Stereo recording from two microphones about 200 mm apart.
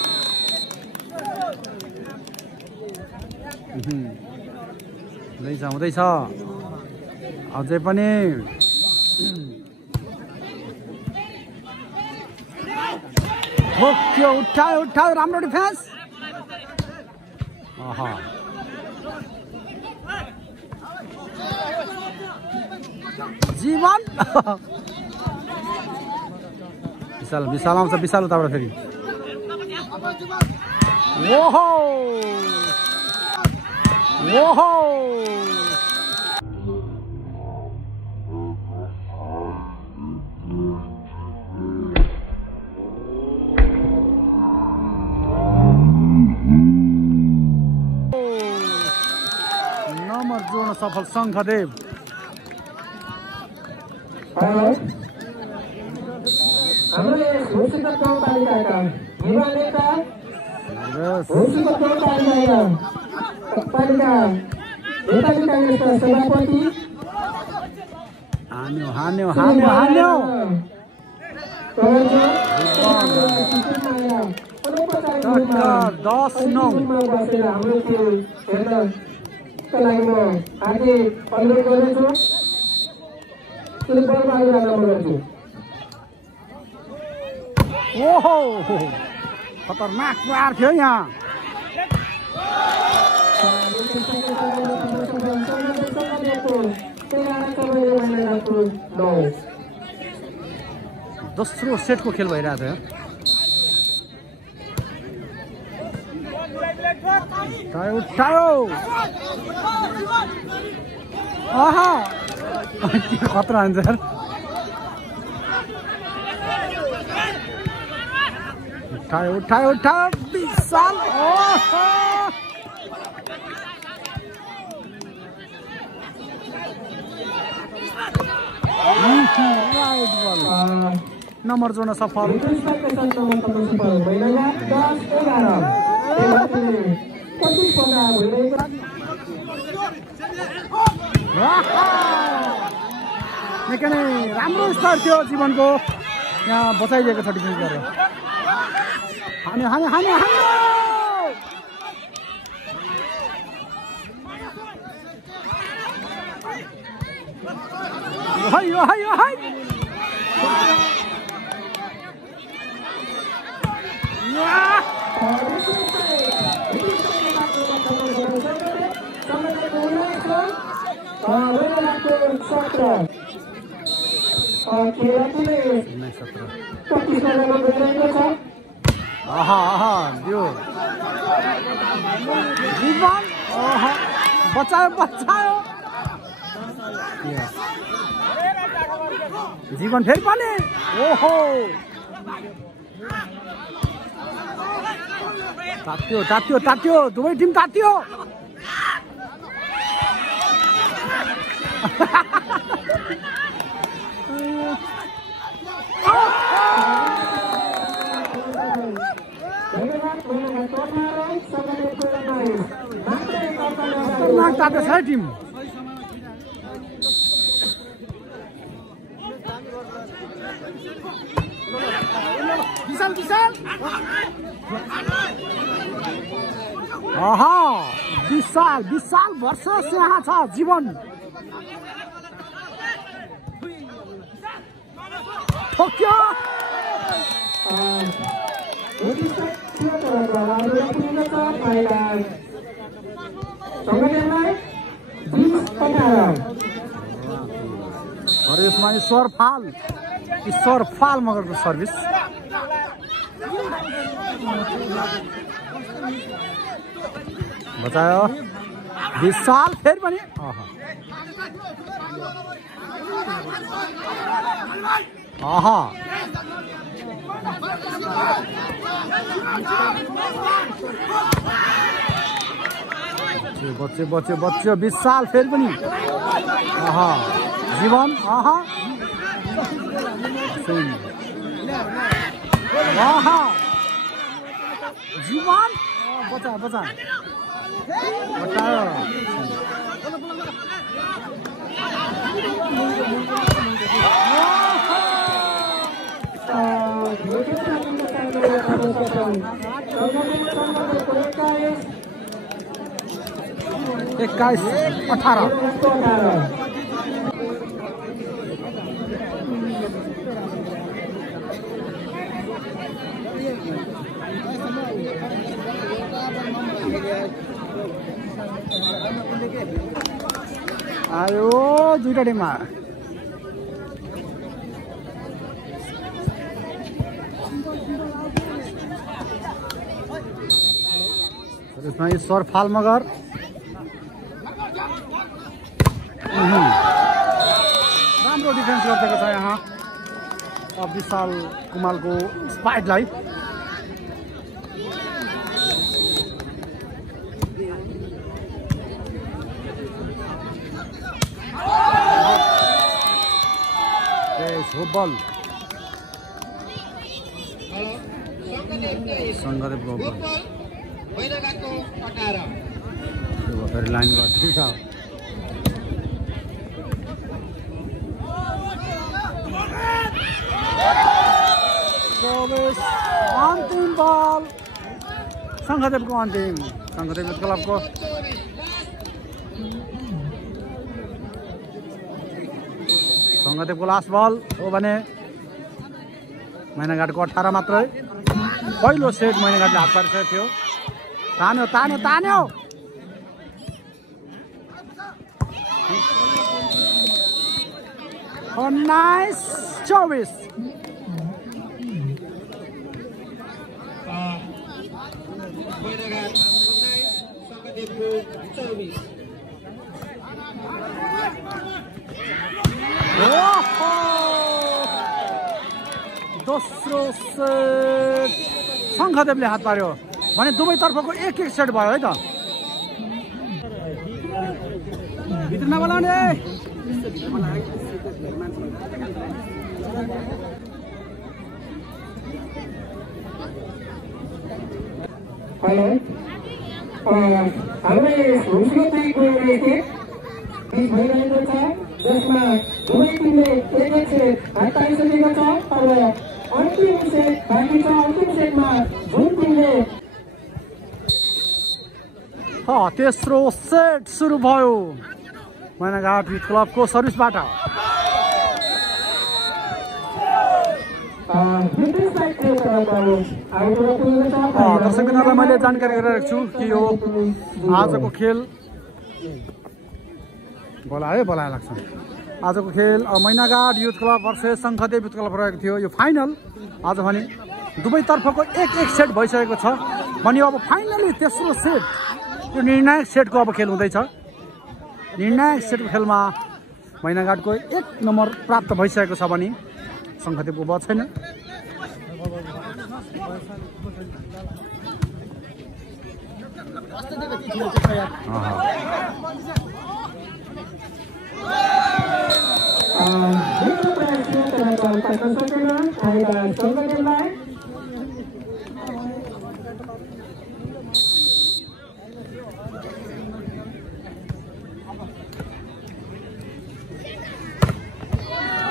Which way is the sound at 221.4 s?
35° right (ahead or behind).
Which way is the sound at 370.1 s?
40° right (ahead or behind).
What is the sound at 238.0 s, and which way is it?
Music, 40° right (ahead or behind).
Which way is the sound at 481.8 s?
25° left (ahead or behind).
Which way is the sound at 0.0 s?
40° right (ahead or behind).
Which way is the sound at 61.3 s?
15° right (ahead or behind).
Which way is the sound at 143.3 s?
15° left (ahead or behind).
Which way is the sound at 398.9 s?
5° right (ahead or behind).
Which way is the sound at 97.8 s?
25° right (ahead or behind).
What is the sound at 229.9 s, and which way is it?
Speech, 15° right (ahead or behind).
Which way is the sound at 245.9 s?
15° right (ahead or behind).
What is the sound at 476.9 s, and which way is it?
Speech, 15° right (ahead or behind).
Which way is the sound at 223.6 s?
5° right (ahead or behind).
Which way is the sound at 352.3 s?
35° right (ahead or behind).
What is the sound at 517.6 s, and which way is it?
Basketball bounce, 10° left (ahead or behind).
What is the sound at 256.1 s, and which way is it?
Chatter, 35° right (ahead or behind).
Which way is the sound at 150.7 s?
30° left (ahead or behind).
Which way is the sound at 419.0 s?
Centre (ahead or behind).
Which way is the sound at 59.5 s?
30° right (ahead or behind).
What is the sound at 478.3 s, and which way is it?
Speech, centre (ahead or behind).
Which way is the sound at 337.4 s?
35° right (ahead or behind).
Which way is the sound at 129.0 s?
30° right (ahead or behind).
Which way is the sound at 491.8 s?
Centre (ahead or behind).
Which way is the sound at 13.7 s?
30° right (ahead or behind).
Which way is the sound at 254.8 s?
15° left (ahead or behind).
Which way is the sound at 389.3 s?
35° right (ahead or behind).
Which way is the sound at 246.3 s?
35° right (ahead or behind).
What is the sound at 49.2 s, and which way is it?
Music, 15° left (ahead or behind).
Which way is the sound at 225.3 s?
35° right (ahead or behind).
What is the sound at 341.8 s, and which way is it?
Speech, centre (ahead or behind).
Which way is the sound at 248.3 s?
15° right (ahead or behind).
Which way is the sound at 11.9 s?
30° right (ahead or behind).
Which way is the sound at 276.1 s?
20° left (ahead or behind).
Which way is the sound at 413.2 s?
40° right (ahead or behind).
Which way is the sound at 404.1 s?
10° left (ahead or behind).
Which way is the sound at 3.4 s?
35° right (ahead or behind).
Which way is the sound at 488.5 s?
10° left (ahead or behind).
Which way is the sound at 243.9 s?
20° right (ahead or behind).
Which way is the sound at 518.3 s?
25° left (ahead or behind).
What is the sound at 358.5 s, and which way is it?
A man's voice, 15° left (ahead or behind).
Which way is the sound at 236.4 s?
20° left (ahead or behind).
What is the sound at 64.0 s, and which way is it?
Speech, 15° right (ahead or behind).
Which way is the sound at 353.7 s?
35° right (ahead or behind).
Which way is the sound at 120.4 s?
15° left (ahead or behind).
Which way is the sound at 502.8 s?
15° right (ahead or behind).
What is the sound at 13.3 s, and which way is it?
Basketball bounce, 35° right (ahead or behind).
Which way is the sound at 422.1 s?
30° right (ahead or behind).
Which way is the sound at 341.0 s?
15° left (ahead or behind).